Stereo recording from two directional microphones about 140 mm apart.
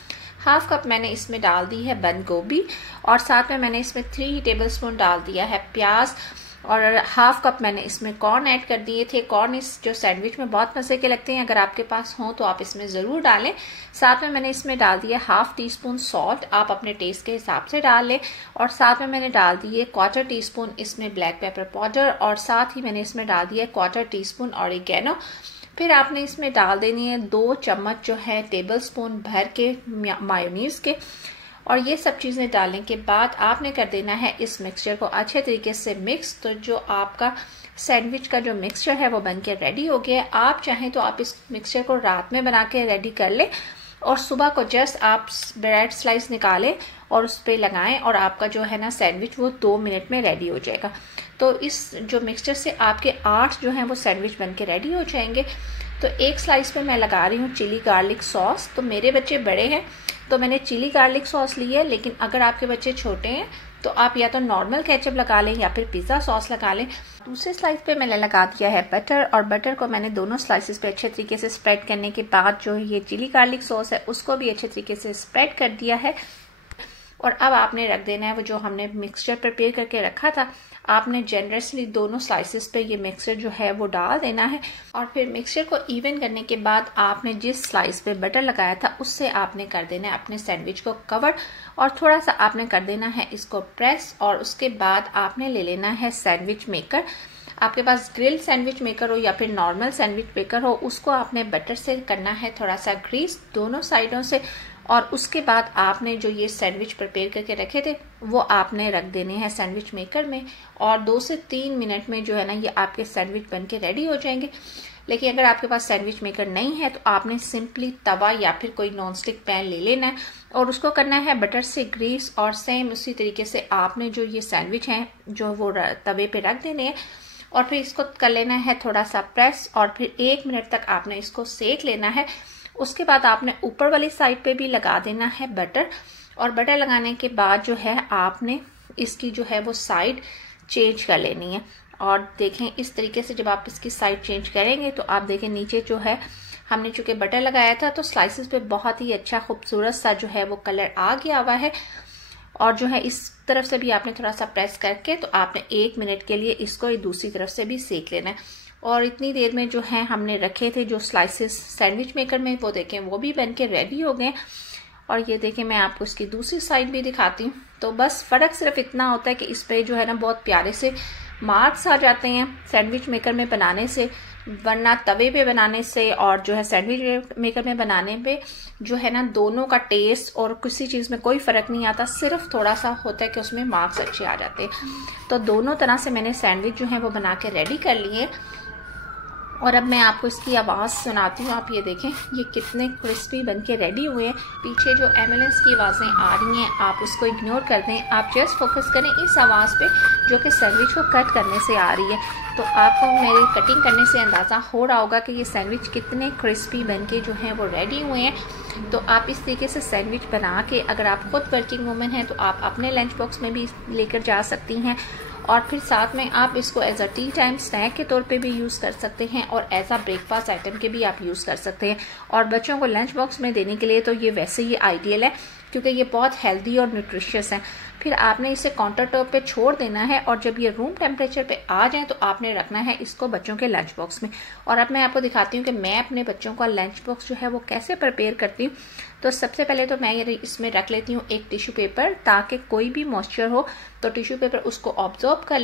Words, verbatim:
Half cup मैंने इसमें डाल दी है बंद गोभी और साथ में मैंने इसमें थ्री टेबलस्पून डाल दिया है प्याज और हाफ कप मैंने इसमें कॉर्न ऐड कर दिए थे। कॉर्न इस जो सैंडविच में बहुत मज़े के लगते हैं, अगर आपके पास हो तो आप इसमें ज़रूर डालें। साथ में मैंने इसमें डाल दिया हाफ टी स्पून सॉल्ट, आप अपने टेस्ट के हिसाब से डाल लें। और साथ में मैंने डाल दिए क्वार्टर टी स्पून इसमें ब्लैक पेपर पाउडर और साथ ही मैंने इसमें डाल दिया क्वार्टर टी स्पून ऑरिगेनो। फिर आपने इसमें डाल देनी है दो चम्मच जो है टेबल स्पून भर के मायोनीज के। और ये सब चीज़ें डालने के बाद आपने कर देना है इस मिक्सचर को अच्छे तरीके से मिक्स। तो जो आपका सैंडविच का जो मिक्सचर है वो बनके रेडी हो गया। आप चाहें तो आप इस मिक्सचर को रात में बना के रेडी कर लें और सुबह को जस्ट आप ब्रेड स्लाइस निकालें और उस पर लगाएं और आपका जो है ना सैंडविच वो दो मिनट में रेडी हो जाएगा। तो इस जो मिक्सचर से आपके आठ जो हैं वो सैंडविच बन के रेडी हो जाएंगे। तो एक स्लाइस पे मैं लगा रही हूँ चिली गार्लिक सॉस। तो मेरे बच्चे बड़े हैं तो मैंने चिली गार्लिक सॉस ली है, लेकिन अगर आपके बच्चे छोटे हैं तो आप या तो नॉर्मल केचप लगा लें या फिर पिज़्ज़ा सॉस लगा लें। दूसरे स्लाइस पे मैंने लगा दिया है बटर और बटर को मैंने दोनों स्लाइसेस पे अच्छे तरीके से स्प्रेड करने के बाद जो ये चिली गार्लिक सॉस है उसको भी अच्छे तरीके से स्प्रेड कर दिया है। और अब आपने रख देना है वो जो हमने मिक्सचर प्रिपेयर करके रखा था, आपने जनरसली दोनों स्लाइसेस पे ये मिक्सचर जो है वो डाल देना है। और फिर मिक्सचर को इवन करने के बाद आपने जिस स्लाइस पे बटर लगाया था उससे आपने कर देना है अपने सैंडविच को कवर और थोड़ा सा आपने कर देना है इसको प्रेस। और उसके बाद आपने ले लेना है सैंडविच मेकर। आपके पास ग्रिल सैंडविच मेकर हो या फिर नॉर्मल सैंडविच मेकर हो, उसको आपने बटर से करना है थोड़ा सा ग्रीस दोनों साइडों से। और उसके बाद आपने जो ये सैंडविच प्रिपेयर करके रखे थे वो आपने रख देने हैं सैंडविच मेकर में और दो से तीन मिनट में जो है ना ये आपके सैंडविच बन के रेडी हो जाएंगे। लेकिन अगर आपके पास सैंडविच मेकर नहीं है तो आपने सिंपली तवा या फिर कोई नॉनस्टिक पैन ले लेना है और उसको करना है बटर से ग्रीस। और सेम उसी तरीके से आपने जो ये सैंडविच हैं जो वो तवे पे रख देने हैं और फिर इसको कर लेना है थोड़ा सा प्रेस और फिर एक मिनट तक आपने इसको सेक लेना है। उसके बाद आपने ऊपर वाली साइड पे भी लगा देना है बटर और बटर लगाने के बाद जो है आपने इसकी जो है वो साइड चेंज कर लेनी है। और देखें इस तरीके से जब आप इसकी साइड चेंज करेंगे तो आप देखें नीचे जो है हमने चूंकि बटर लगाया था तो स्लाइसेस पे बहुत ही अच्छा खूबसूरत सा जो है वो कलर आ गया हुआ है। और जो है इस तरफ से भी आपने थोड़ा सा प्रेस करके तो आपने एक मिनट के लिए इसको दूसरी तरफ से भी सेक लेना है। और इतनी देर में जो है हमने रखे थे जो स्लाइसेस सैंडविच मेकर में वो देखें वो भी बन के रेडी हो गए। और ये देखें मैं आपको इसकी दूसरी साइड भी दिखाती हूँ। तो बस फ़र्क सिर्फ इतना होता है कि इस पर जो है ना बहुत प्यारे से मार्क्स आ जाते हैं सैंडविच मेकर में बनाने से, वरना तवे पे बनाने से और जो है सैंडविच मेकर में बनाने पे जो है ना दोनों का टेस्ट और किसी चीज़ में कोई फ़र्क नहीं आता, सिर्फ थोड़ा सा होता है कि उसमें मार्क्स अच्छे आ जाते हैं। तो दोनों तरह से मैंने सैंडविच जो है वो बना के रेडी कर लिए और अब मैं आपको इसकी आवाज़ सुनाती हूँ। आप ये देखें ये कितने क्रिस्पी बन के रेडी हुए हैं। पीछे जो एम्बुलेंस की आवाज़ें आ रही हैं आप उसको इग्नोर कर दें, आप जस्ट फोकस करें इस आवाज़ पे जो कि सैंडविच को कट करने से आ रही है। तो आपको मेरी कटिंग करने से अंदाज़ा हो रहा होगा कि ये सैंडविच कितने क्रिस्पी बन के जो हैं वो रेडी हुए हैं। तो आप इस तरीके से सैंडविच बना के अगर आप खुद वर्किंग वूमेन हैं तो आप अपने लंच बॉक्स में भी लेकर जा सकती हैं और फिर साथ में आप इसको as a T time snack के तौर पे भी यूज़ कर सकते हैं और एज अ ब्रेकफास्ट आइटम के भी आप यूज़ कर सकते हैं। और बच्चों को लंच बॉक्स में देने के लिए तो ये वैसे ही आइडियल है क्योंकि ये बहुत हेल्दी और न्यूट्रिशियस है। फिर आपने इसे काउंटर टॉप पे छोड़ देना है और जब ये रूम टेम्परेचर पे आ जाए तो आपने रखना है इसको बच्चों के लंच बॉक्स में। और अब मैं आपको दिखाती हूँ कि मैं अपने बच्चों का लंच बॉक्स जो है वो कैसे प्रिपेयर करती हूँ। तो सबसे पहले तो मैं ये इसमें रख लेती हूँ एक टिश्यू पेपर, ताकि कोई भी मॉइस्चर हो तो टिश्यू पेपर उसको ऑब्जॉर्ब कर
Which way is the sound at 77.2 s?
30° left (ahead or behind).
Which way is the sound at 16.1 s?
35° left (ahead or behind).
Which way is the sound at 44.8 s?
35° left (ahead or behind).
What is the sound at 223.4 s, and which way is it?
A woman's voice, 15° left (ahead or behind).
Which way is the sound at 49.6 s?
25° left (ahead or behind).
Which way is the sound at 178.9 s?
35° left (ahead or behind).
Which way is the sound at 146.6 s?
30° left (ahead or behind).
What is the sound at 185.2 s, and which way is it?
Speech, 15° left (ahead or behind).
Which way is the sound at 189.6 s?
25° left (ahead or behind).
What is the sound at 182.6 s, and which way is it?
Speech, 30° left (ahead or behind).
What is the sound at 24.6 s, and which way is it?
A woman's voice, 40° left (ahead or behind).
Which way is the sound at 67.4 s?
25° left (ahead or behind).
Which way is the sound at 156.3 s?
20° left (ahead or behind).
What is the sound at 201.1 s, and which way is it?
A woman's voice, 20° left (ahead or behind).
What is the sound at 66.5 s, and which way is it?
A woman's voice, 35° left (ahead or behind).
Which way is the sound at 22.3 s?
25° left (ahead or behind).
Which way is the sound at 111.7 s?
25° left (ahead or behind).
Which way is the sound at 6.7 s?
25° left (ahead or behind).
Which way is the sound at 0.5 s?
35° left (ahead or behind).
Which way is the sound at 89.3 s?
30° left (ahead or behind).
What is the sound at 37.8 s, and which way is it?
A woman's voice, 25° left (ahead or behind).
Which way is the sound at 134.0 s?
20° left (ahead or behind).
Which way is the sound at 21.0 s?
40° left (ahead or behind).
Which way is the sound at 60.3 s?
25° left (ahead or behind).